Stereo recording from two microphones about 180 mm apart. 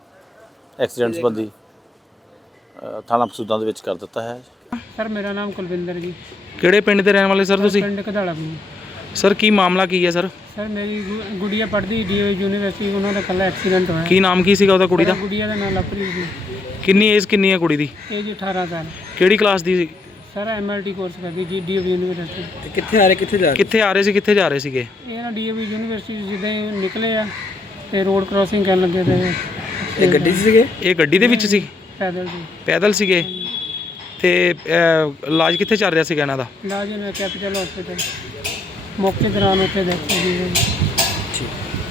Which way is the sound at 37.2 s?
20° right (ahead or behind).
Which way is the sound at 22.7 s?
50° left (ahead or behind).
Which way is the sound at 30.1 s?
50° left (ahead or behind).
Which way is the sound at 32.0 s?
20° right (ahead or behind).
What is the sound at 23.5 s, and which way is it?
Speech, 5° right (ahead or behind).